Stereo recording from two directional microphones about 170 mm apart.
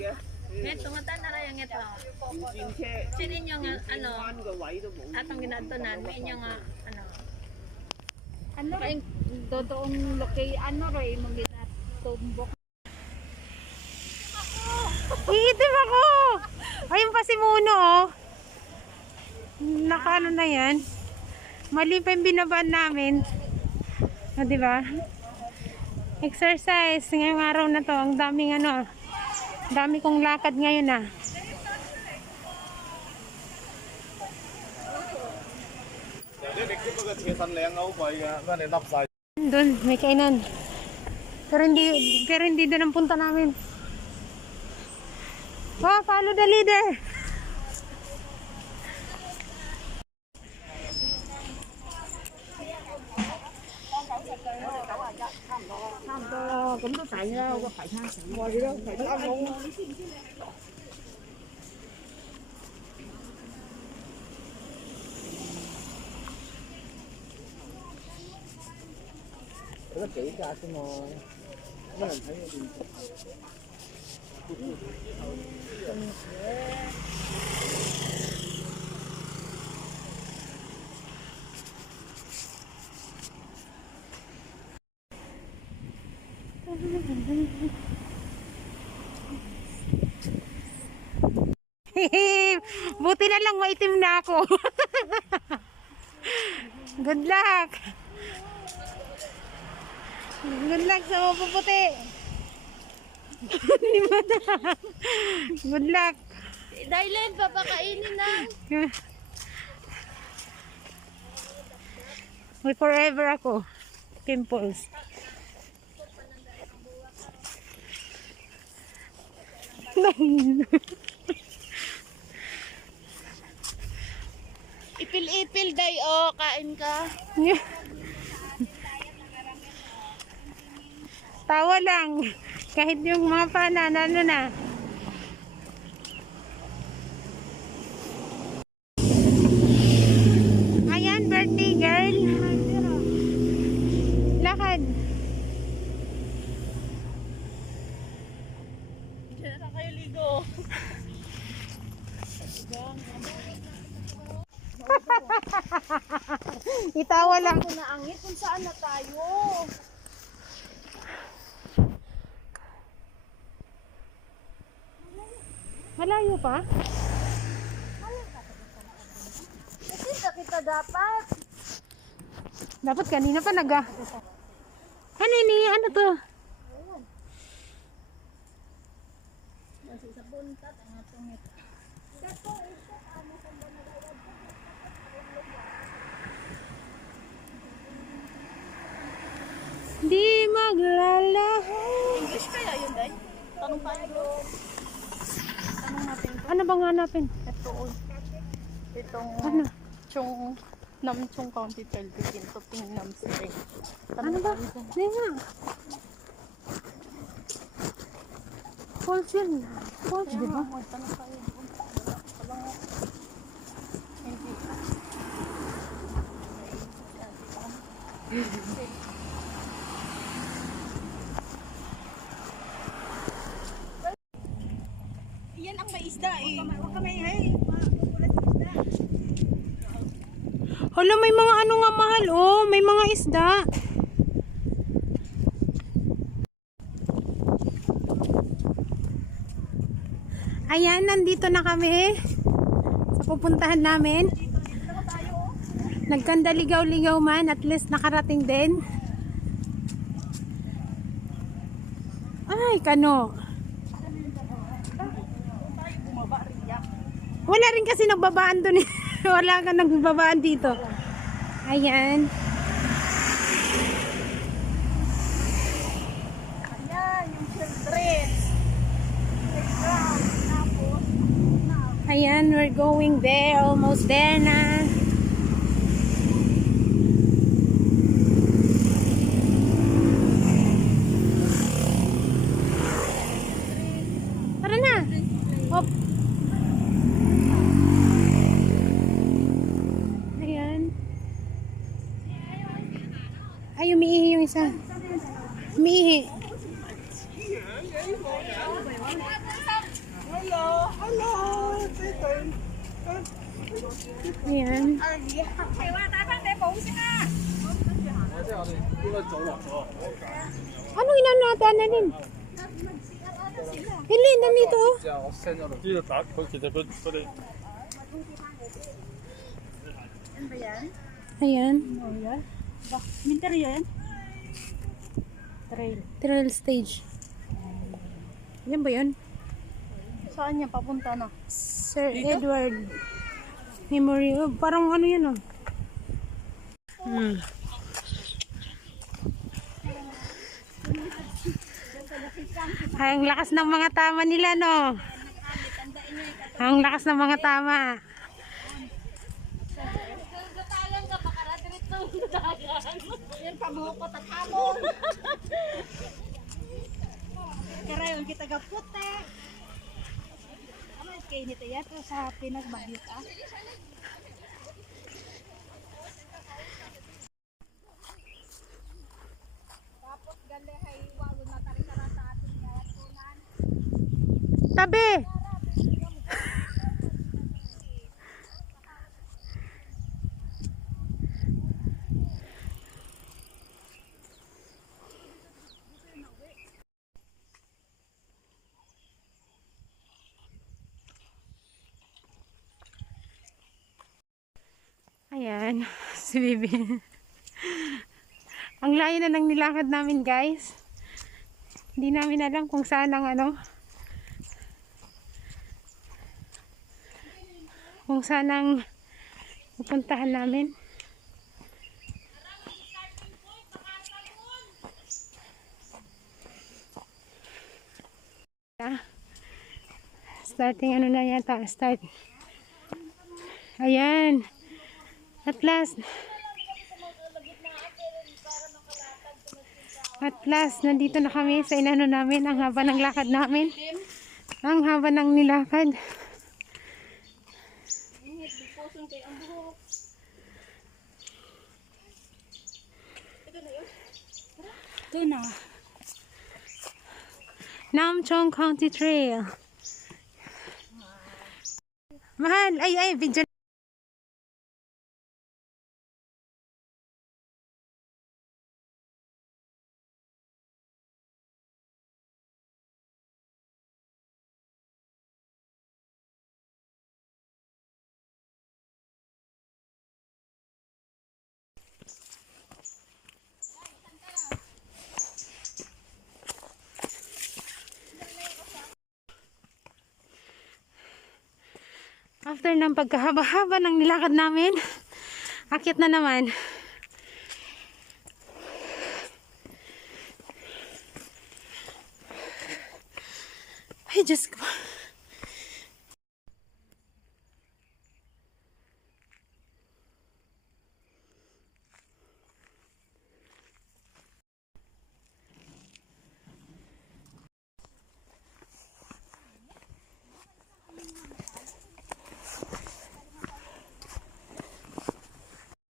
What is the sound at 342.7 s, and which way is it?
Speech, 10° right (ahead or behind).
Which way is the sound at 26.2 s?
5° left (ahead or behind).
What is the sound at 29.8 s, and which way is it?
Speech, centre (ahead or behind).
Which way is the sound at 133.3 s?
5° left (ahead or behind).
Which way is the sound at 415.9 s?
30° right (ahead or behind).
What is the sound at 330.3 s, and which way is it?
Speech, 25° right (ahead or behind).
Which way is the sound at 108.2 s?
Centre (ahead or behind).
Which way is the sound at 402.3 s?
Centre (ahead or behind).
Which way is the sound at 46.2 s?
10° left (ahead or behind).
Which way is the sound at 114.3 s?
10° left (ahead or behind).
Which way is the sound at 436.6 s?
30° right (ahead or behind).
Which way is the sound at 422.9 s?
10° left (ahead or behind).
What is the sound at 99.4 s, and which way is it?
Speech, 10° right (ahead or behind).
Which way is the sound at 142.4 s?
20° right (ahead or behind).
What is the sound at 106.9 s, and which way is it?
A woman's voice, 25° right (ahead or behind).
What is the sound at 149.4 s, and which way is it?
Vehicle, 40° left (ahead or behind).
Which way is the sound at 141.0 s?
10° right (ahead or behind).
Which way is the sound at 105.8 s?
10° right (ahead or behind).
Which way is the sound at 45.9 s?
30° left (ahead or behind).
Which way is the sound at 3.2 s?
90° right.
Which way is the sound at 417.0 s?
25° right (ahead or behind).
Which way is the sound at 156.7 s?
20° left (ahead or behind).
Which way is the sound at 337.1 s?
10° right (ahead or behind).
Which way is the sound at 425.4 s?
5° left (ahead or behind).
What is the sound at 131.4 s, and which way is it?
Speech, 5° right (ahead or behind).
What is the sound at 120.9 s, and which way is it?
Goat, 10° right (ahead or behind).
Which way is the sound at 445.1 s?
60° right (ahead or behind).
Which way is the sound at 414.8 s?
30° right (ahead or behind).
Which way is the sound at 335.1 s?
15° left (ahead or behind).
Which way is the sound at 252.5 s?
20° right (ahead or behind).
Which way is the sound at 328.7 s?
20° right (ahead or behind).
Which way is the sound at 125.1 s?
70° left (ahead or behind).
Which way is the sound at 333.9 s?
10° right (ahead or behind).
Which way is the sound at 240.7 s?
10° right (ahead or behind).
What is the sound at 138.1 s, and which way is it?
Vehicle, 15° right (ahead or behind).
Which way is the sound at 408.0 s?
Centre (ahead or behind).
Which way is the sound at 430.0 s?
5° left (ahead or behind).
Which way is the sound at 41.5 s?
10° left (ahead or behind).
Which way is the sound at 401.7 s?
5° right (ahead or behind).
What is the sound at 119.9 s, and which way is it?
Speech, 20° right (ahead or behind).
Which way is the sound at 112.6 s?
10° right (ahead or behind).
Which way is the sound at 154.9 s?
20° left (ahead or behind).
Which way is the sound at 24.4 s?
Centre (ahead or behind).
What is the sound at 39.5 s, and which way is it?
Speech, 10° left (ahead or behind).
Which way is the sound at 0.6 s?
90° right.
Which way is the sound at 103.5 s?
25° right (ahead or behind).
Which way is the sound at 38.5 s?
40° left (ahead or behind).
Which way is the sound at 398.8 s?
5° right (ahead or behind).